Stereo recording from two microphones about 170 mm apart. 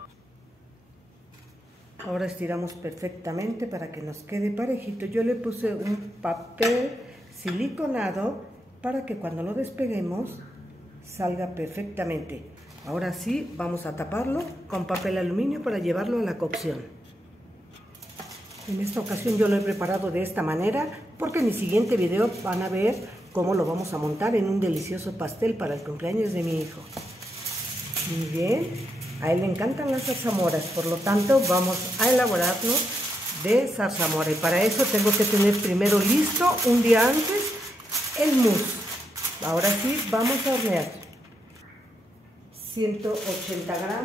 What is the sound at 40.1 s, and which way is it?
Speech, 15° right (ahead or behind).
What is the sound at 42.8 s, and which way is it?
Speech, 25° right (ahead or behind).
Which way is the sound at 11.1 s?
15° right (ahead or behind).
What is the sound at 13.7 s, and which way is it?
A woman's voice, 10° left (ahead or behind).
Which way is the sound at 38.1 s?
Centre (ahead or behind).